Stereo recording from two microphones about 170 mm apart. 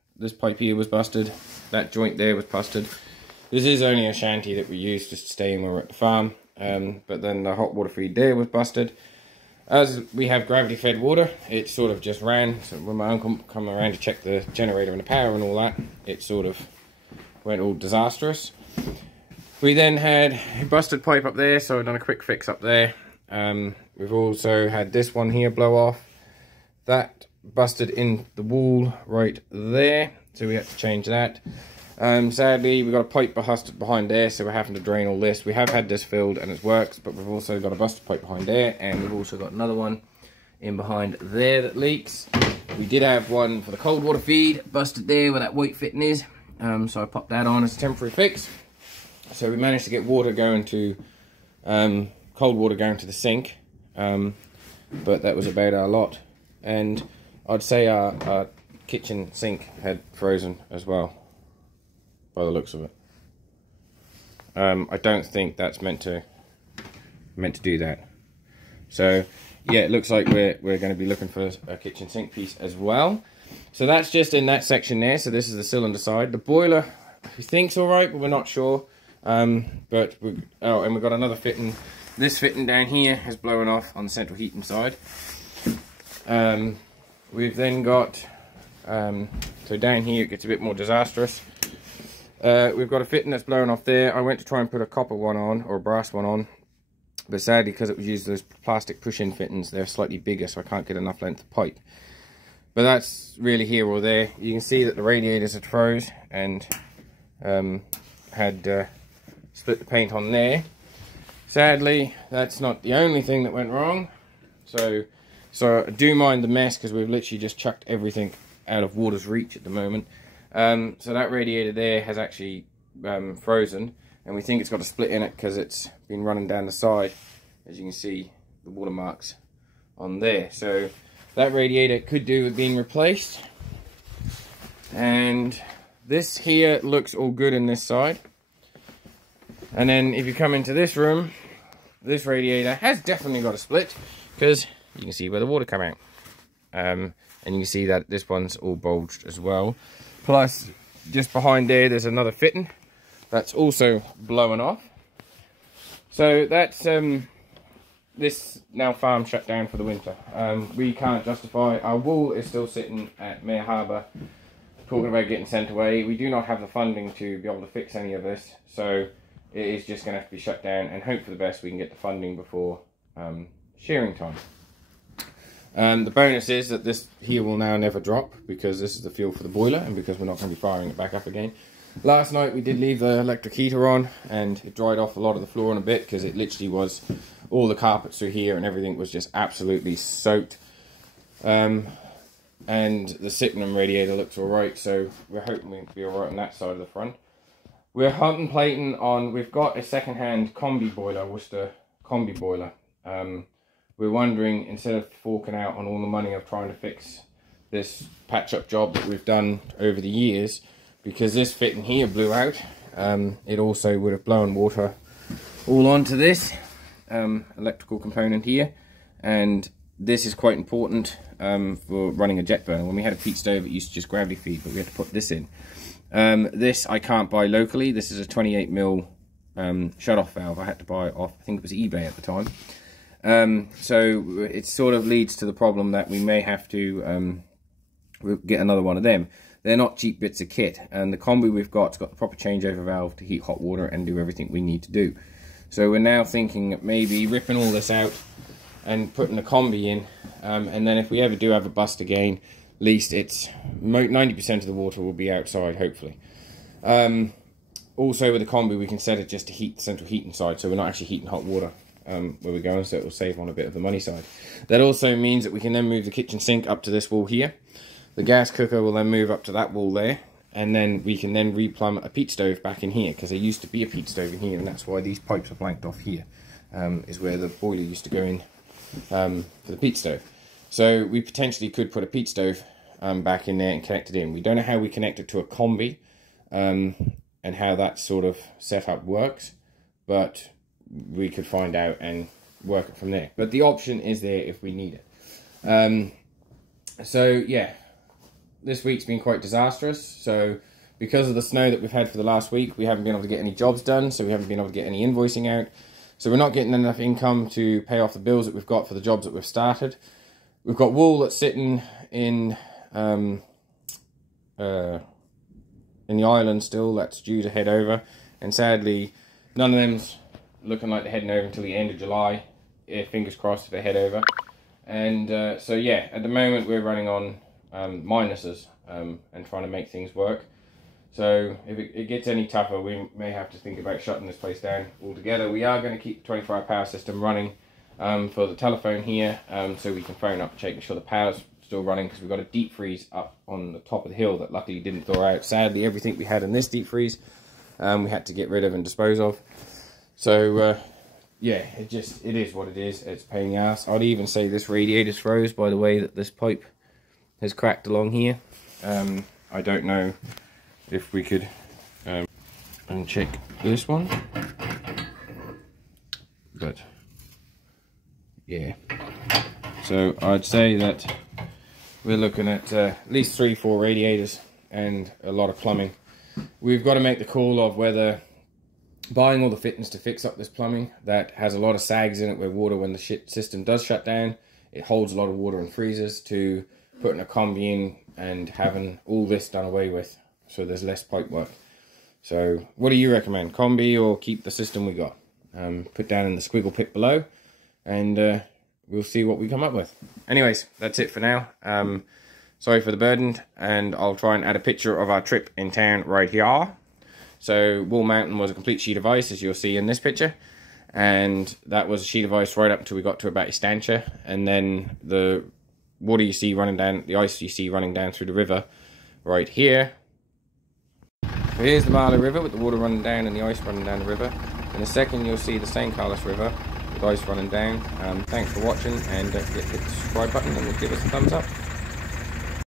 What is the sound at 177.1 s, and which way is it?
Speech, 20° right (ahead or behind).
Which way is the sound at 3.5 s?
35° right (ahead or behind).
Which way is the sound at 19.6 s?
35° right (ahead or behind).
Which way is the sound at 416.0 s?
30° right (ahead or behind).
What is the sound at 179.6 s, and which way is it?
Speech, 35° right (ahead or behind).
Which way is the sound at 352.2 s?
15° right (ahead or behind).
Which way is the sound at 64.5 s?
20° right (ahead or behind).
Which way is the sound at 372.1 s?
5° right (ahead or behind).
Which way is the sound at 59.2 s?
15° right (ahead or behind).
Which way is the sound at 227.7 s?
5° right (ahead or behind).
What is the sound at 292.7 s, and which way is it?
Speech, 60° right (ahead or behind).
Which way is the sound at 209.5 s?
30° right (ahead or behind).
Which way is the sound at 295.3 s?
65° right (ahead or behind).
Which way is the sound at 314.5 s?
35° right (ahead or behind).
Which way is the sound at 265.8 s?
40° right (ahead or behind).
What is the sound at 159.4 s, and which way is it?
Speech, 15° right (ahead or behind).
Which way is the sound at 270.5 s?
45° right (ahead or behind).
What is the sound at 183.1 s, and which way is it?
Speech, 20° right (ahead or behind).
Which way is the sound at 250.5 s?
35° right (ahead or behind).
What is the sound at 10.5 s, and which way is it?
Speech, 50° right (ahead or behind).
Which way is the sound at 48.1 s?
30° right (ahead or behind).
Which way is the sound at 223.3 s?
35° right (ahead or behind).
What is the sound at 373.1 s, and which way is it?
Speech, 30° right (ahead or behind).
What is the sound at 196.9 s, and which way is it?
Speech, 20° right (ahead or behind).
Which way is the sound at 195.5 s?
30° right (ahead or behind).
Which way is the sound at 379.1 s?
70° right (ahead or behind).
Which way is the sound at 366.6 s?
Centre (ahead or behind).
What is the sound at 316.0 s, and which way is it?
Speech, 30° right (ahead or behind).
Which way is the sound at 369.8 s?
5° right (ahead or behind).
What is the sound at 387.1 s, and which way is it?
Speech, 55° right (ahead or behind).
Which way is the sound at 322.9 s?
15° right (ahead or behind).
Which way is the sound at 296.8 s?
70° right (ahead or behind).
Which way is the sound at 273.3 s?
40° right (ahead or behind).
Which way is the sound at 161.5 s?
10° right (ahead or behind).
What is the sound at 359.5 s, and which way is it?
Speech, 5° left (ahead or behind).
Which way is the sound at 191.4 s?
45° right (ahead or behind).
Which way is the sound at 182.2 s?
50° right (ahead or behind).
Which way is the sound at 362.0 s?
10° left (ahead or behind).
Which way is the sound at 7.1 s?
25° right (ahead or behind).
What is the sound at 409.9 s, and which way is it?
Speech, 25° right (ahead or behind).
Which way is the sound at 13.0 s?
25° right (ahead or behind).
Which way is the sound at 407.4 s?
35° right (ahead or behind).